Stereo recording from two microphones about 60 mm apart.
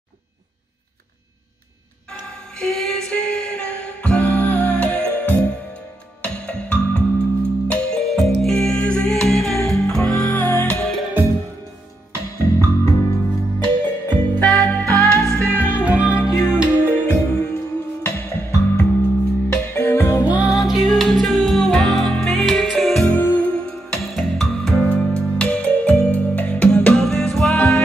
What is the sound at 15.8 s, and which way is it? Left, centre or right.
Music, right.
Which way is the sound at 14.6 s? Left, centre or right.
Left.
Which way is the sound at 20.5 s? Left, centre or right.
Centre.